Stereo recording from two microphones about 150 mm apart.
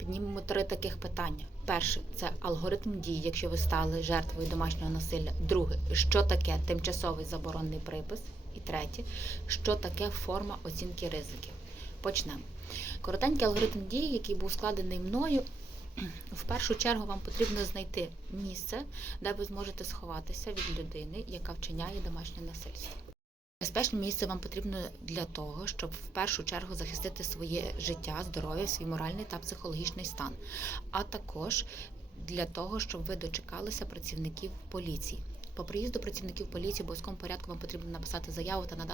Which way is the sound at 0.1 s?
15° left (ahead or behind).